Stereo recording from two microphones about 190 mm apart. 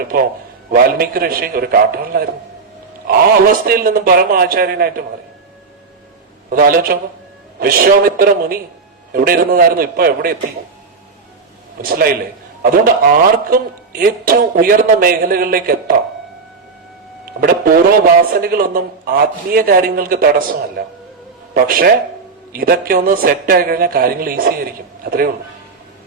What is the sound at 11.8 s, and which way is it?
A man's voice, 50° right (ahead or behind).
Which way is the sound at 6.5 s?
50° right (ahead or behind).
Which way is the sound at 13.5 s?
50° right (ahead or behind).